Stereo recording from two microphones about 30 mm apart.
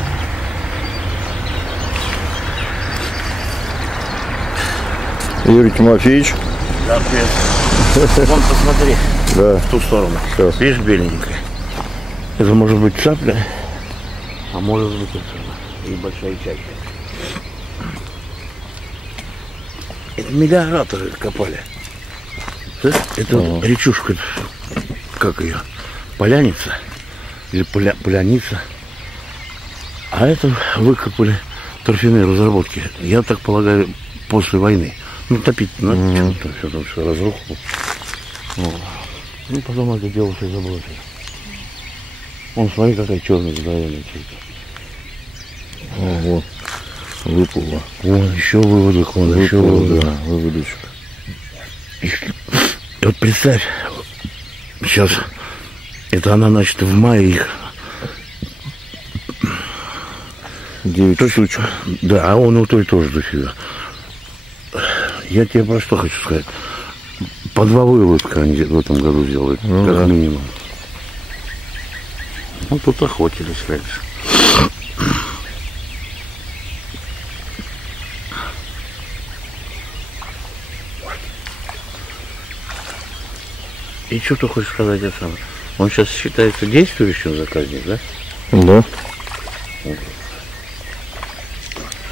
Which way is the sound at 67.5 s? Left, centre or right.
Right.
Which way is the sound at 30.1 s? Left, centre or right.
Right.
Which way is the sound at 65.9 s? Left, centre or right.
Right.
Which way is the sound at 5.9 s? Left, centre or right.
Centre.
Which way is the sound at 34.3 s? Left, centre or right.
Right.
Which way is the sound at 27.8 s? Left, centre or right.
Right.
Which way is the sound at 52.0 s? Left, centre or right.
Right.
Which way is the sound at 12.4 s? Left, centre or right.
Right.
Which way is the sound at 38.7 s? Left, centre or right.
Right.